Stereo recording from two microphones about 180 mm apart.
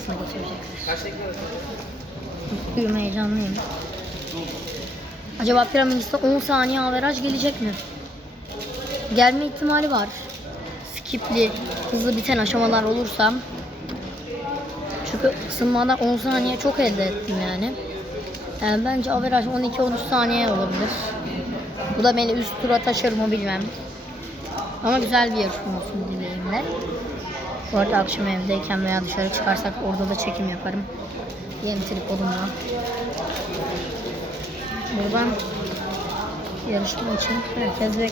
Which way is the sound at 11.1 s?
5° right (ahead or behind).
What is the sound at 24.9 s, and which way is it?
A woman's voice, centre (ahead or behind).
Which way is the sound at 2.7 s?
10° right (ahead or behind).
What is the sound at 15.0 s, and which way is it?
Speech, 5° right (ahead or behind).